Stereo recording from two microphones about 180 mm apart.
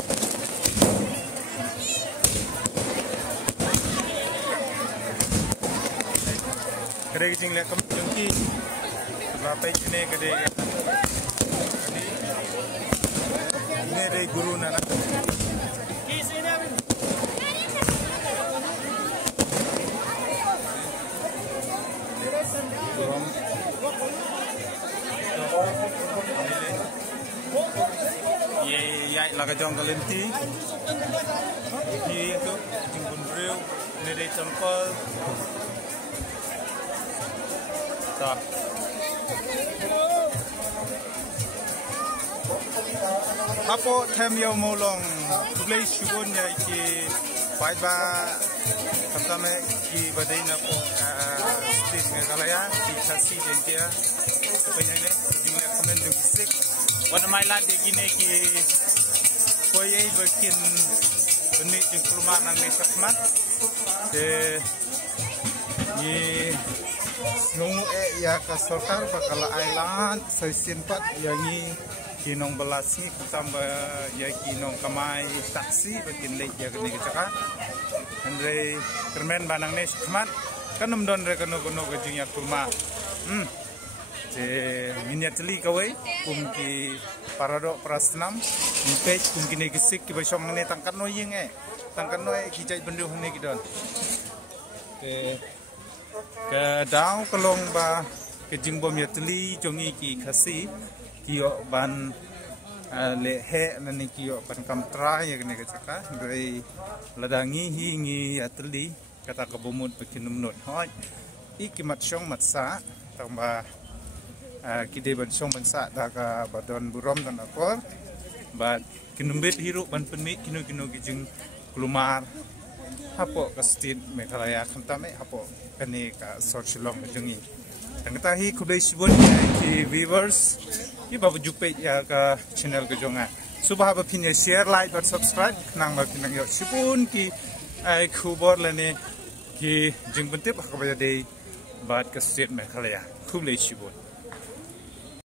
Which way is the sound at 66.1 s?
25° left (ahead or behind).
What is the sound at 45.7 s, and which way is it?
Music, 5° left (ahead or behind).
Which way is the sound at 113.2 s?
5° left (ahead or behind).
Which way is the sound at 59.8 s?
10° left (ahead or behind).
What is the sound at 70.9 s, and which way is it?
Speech, 25° left (ahead or behind).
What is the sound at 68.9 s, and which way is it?
Speech, 10° left (ahead or behind).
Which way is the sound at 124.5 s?
20° left (ahead or behind).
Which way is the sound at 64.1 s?
10° left (ahead or behind).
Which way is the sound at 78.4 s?
15° left (ahead or behind).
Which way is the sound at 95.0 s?
35° left (ahead or behind).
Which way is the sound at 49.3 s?
15° left (ahead or behind).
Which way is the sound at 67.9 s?
20° left (ahead or behind).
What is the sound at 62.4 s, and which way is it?
Speech, 10° left (ahead or behind).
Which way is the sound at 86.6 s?
10° left (ahead or behind).